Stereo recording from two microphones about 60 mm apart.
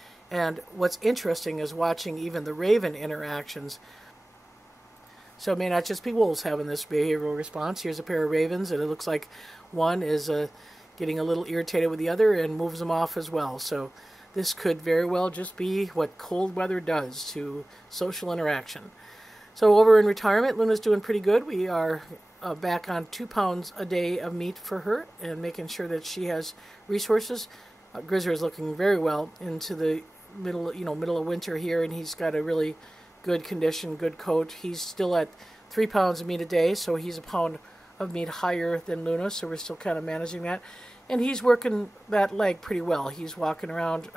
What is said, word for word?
And what's interesting is watching even the Raven interactions. So it may not just be wolves having this behavioral response. Here's a pair of ravens, and it looks like one is uh, getting a little irritated with the other and moves them off as well. So this could very well just be what cold weather does to social interaction. So over in retirement, Luna's doing pretty good. We are uh, back on two pounds a day of meat for her and making sure that she has resources. Uh, Grizzer is looking very well into the middle, you know, middle of winter here, and he's got a really good condition, good coat. He's still at three pounds of meat a day, so he's a pound of meat higher than Luna, so we're still kind of managing that. And he's working that leg pretty well. He's walking around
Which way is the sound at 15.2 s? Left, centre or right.
Left.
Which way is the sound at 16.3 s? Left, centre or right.
Centre.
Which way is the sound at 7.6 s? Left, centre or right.
Centre.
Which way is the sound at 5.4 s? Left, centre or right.
Centre.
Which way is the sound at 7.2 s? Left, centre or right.
Centre.